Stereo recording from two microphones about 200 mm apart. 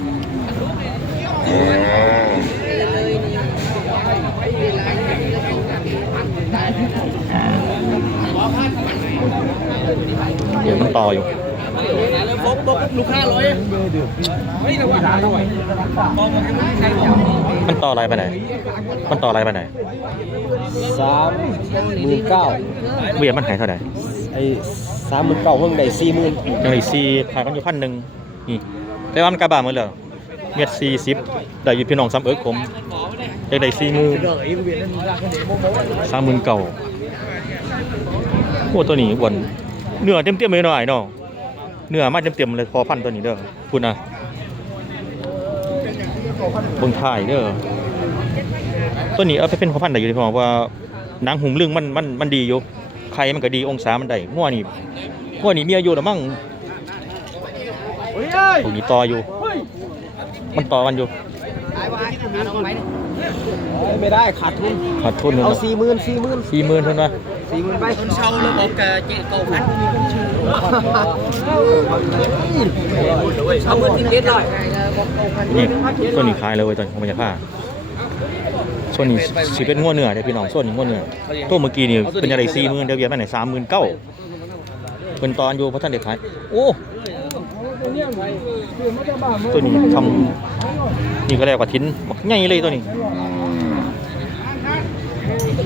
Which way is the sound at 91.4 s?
5° left (ahead or behind).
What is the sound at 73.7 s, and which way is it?
Speech, 10° right (ahead or behind).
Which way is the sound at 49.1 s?
Centre (ahead or behind).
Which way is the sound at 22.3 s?
30° left (ahead or behind).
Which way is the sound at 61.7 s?
15° right (ahead or behind).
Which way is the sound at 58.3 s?
Centre (ahead or behind).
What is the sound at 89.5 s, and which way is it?
Speech, 15° left (ahead or behind).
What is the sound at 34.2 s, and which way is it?
Speech, 60° right (ahead or behind).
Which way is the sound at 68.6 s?
60° right (ahead or behind).